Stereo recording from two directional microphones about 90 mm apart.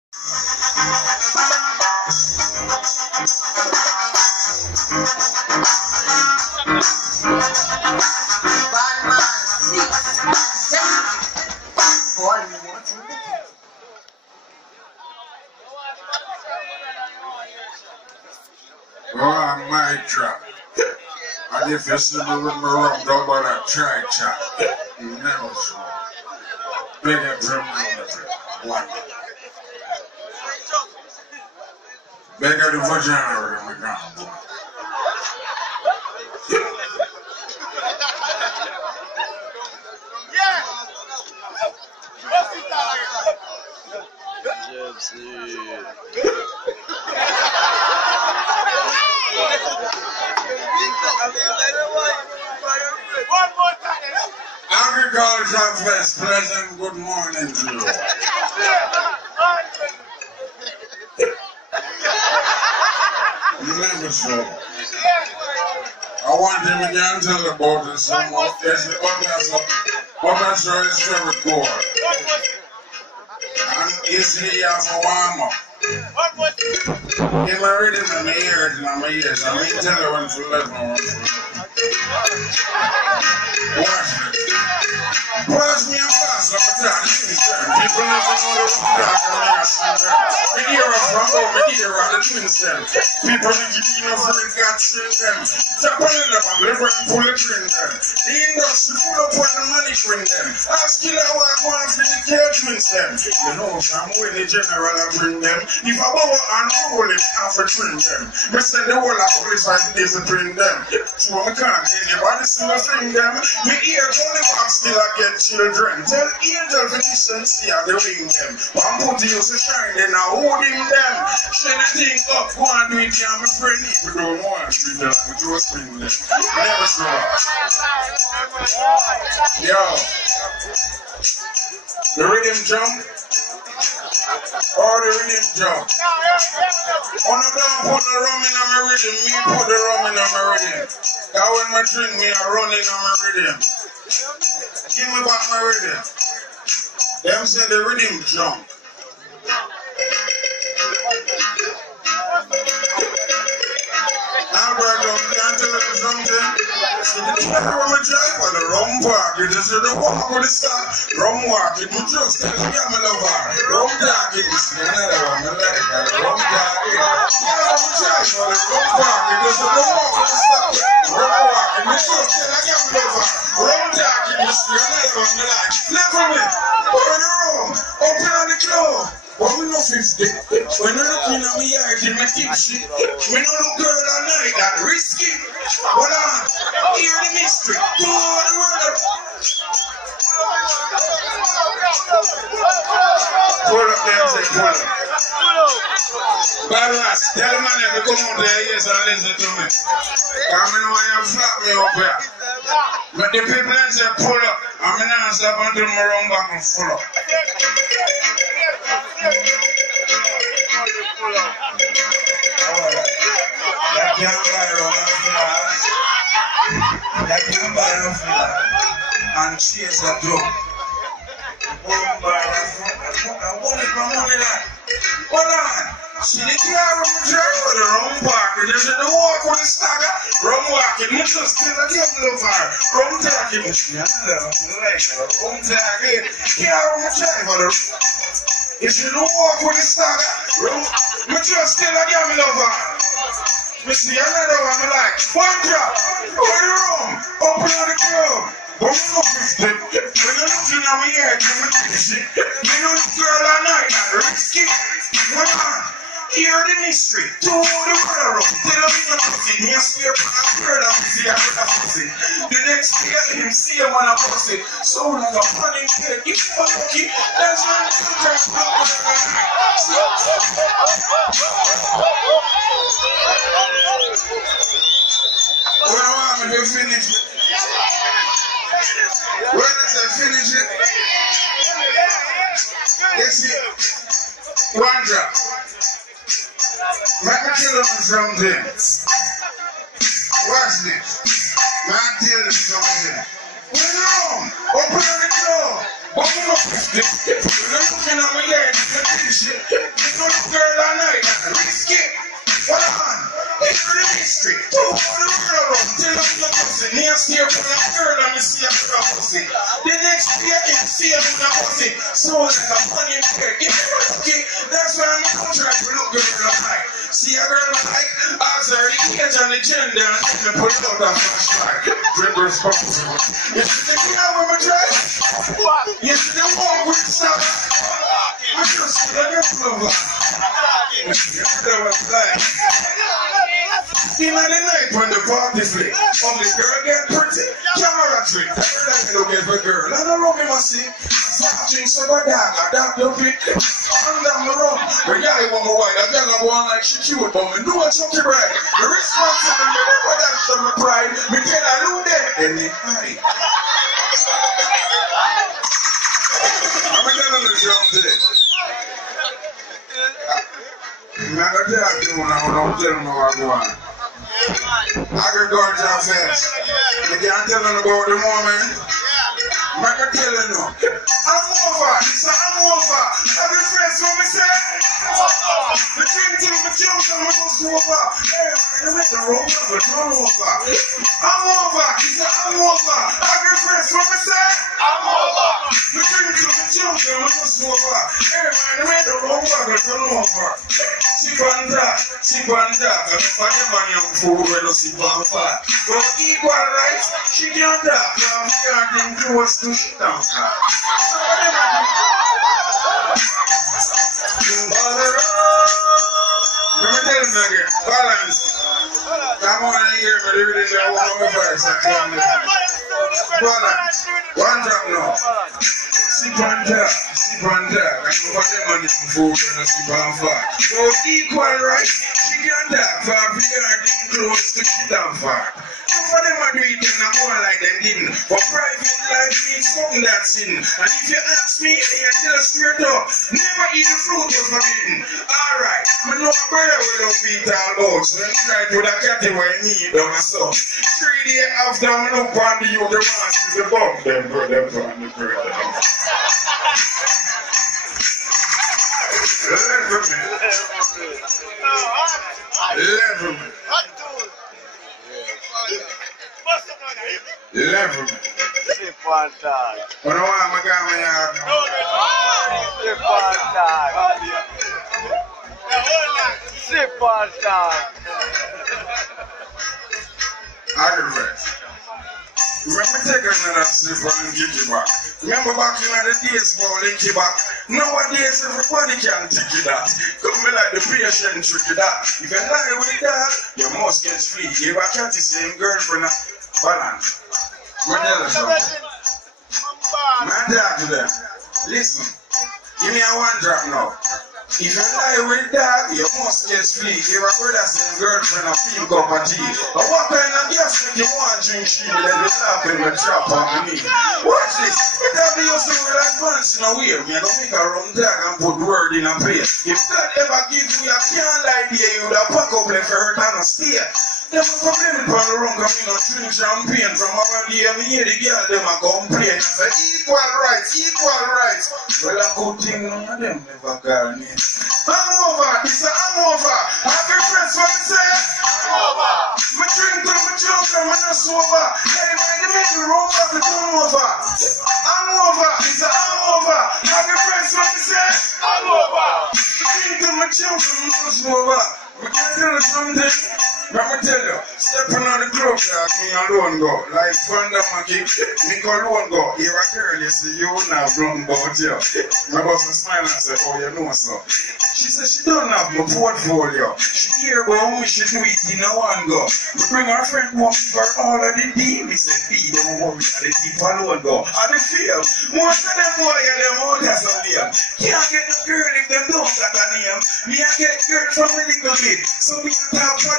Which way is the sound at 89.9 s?
10° right (ahead or behind).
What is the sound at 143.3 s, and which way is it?
A man's voice, 25° left (ahead or behind).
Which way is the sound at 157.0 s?
25° left (ahead or behind).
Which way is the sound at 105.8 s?
25° left (ahead or behind).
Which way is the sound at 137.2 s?
30° left (ahead or behind).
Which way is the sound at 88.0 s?
10° right (ahead or behind).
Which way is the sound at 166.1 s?
15° right (ahead or behind).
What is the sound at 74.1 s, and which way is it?
Speech, 25° left (ahead or behind).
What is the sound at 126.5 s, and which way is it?
Speech, centre (ahead or behind).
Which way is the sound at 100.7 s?
25° left (ahead or behind).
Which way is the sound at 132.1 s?
25° left (ahead or behind).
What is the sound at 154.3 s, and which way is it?
A man's voice, 30° left (ahead or behind).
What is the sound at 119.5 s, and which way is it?
Speech, 25° left (ahead or behind).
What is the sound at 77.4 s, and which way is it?
Speech, 30° left (ahead or behind).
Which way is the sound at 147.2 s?
25° left (ahead or behind).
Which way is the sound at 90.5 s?
15° left (ahead or behind).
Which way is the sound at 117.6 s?
25° left (ahead or behind).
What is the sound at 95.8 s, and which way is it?
Speech, 25° left (ahead or behind).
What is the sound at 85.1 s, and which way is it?
Music, 25° left (ahead or behind).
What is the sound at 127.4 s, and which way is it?
Speech, 20° right (ahead or behind).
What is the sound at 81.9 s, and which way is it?
Speech, 25° left (ahead or behind).